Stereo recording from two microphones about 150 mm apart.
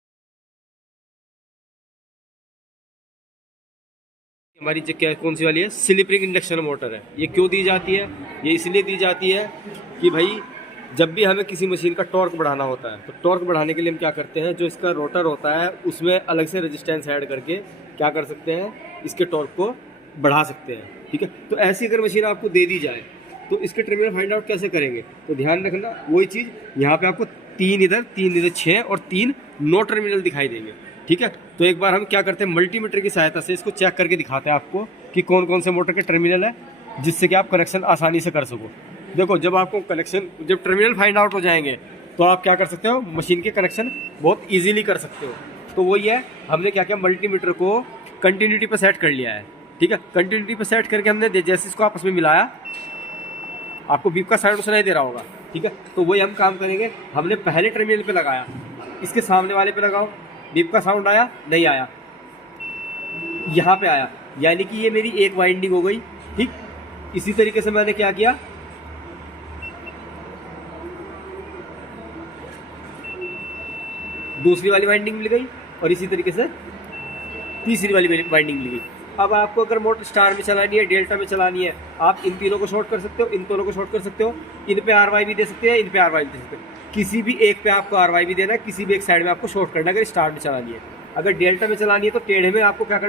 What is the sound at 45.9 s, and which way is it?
A man's voice, 50° left (ahead or behind).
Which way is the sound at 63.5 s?
45° left (ahead or behind).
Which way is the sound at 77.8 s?
45° left (ahead or behind).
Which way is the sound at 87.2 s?
50° left (ahead or behind).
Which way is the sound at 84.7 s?
45° left (ahead or behind).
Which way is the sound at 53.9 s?
40° left (ahead or behind).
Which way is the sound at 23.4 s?
90° left.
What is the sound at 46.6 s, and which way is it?
A man's voice, 45° left (ahead or behind).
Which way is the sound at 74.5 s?
45° left (ahead or behind).